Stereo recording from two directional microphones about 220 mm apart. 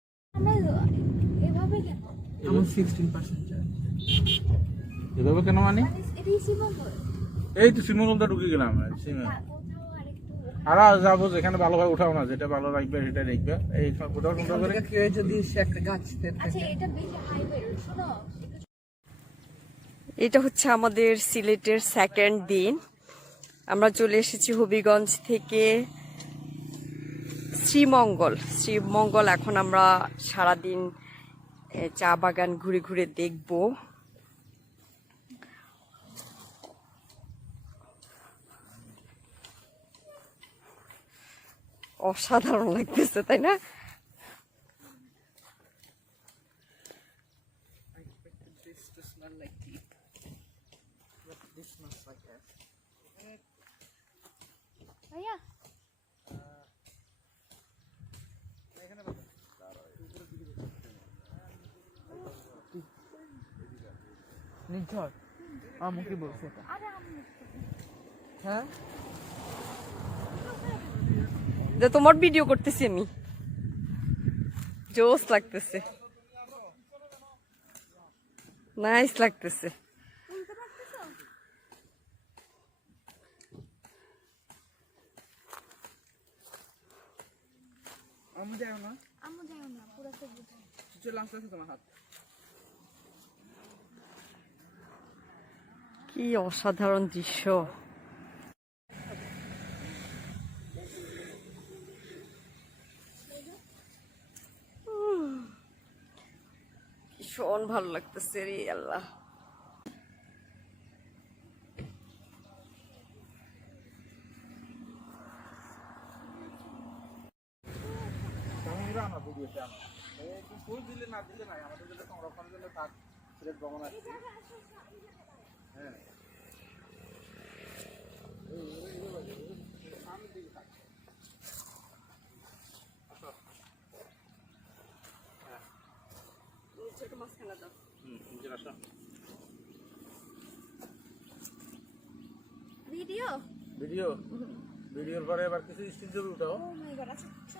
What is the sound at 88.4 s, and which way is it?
Speech, 50° right (ahead or behind).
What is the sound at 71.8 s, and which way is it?
Speech, centre (ahead or behind).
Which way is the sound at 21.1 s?
Centre (ahead or behind).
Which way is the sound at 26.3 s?
35° right (ahead or behind).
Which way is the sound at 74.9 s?
5° left (ahead or behind).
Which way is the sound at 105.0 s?
Centre (ahead or behind).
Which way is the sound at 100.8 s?
55° right (ahead or behind).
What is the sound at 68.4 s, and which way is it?
Speech, 20° right (ahead or behind).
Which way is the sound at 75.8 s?
45° right (ahead or behind).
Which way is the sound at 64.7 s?
10° right (ahead or behind).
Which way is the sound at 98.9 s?
40° right (ahead or behind).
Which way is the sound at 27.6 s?
Centre (ahead or behind).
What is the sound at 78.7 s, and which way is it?
Speech, centre (ahead or behind).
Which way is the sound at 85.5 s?
5° right (ahead or behind).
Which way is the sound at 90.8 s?
50° right (ahead or behind).